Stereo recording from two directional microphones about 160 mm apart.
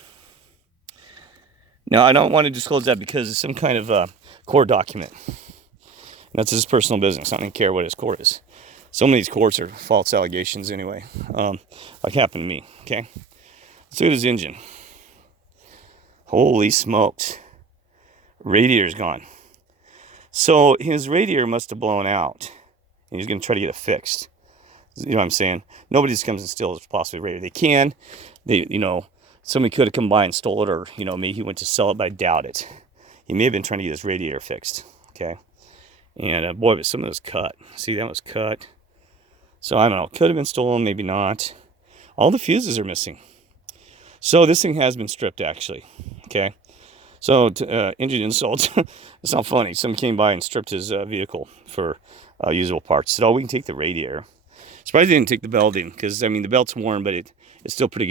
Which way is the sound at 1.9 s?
30° right (ahead or behind).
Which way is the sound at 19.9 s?
45° right (ahead or behind).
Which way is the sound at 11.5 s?
35° right (ahead or behind).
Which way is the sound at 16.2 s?
50° right (ahead or behind).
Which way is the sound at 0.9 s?
30° right (ahead or behind).